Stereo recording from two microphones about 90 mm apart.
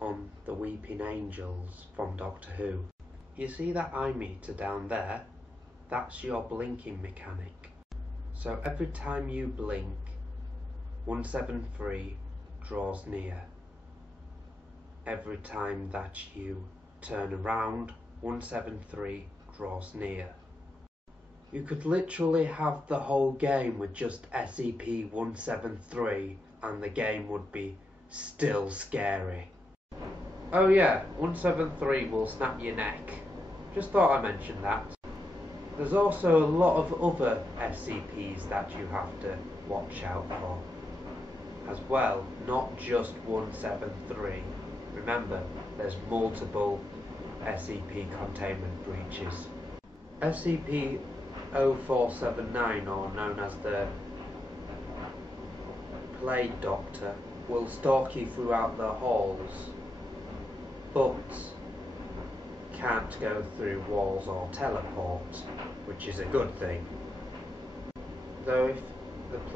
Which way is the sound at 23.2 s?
15° right (ahead or behind).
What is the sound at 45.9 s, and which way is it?
Speech, 15° right (ahead or behind).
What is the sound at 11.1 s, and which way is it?
Speech, 15° right (ahead or behind).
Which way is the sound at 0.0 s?
15° right (ahead or behind).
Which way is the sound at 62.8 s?
15° right (ahead or behind).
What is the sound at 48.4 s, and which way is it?
Speech, 15° right (ahead or behind).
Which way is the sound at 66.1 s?
15° right (ahead or behind).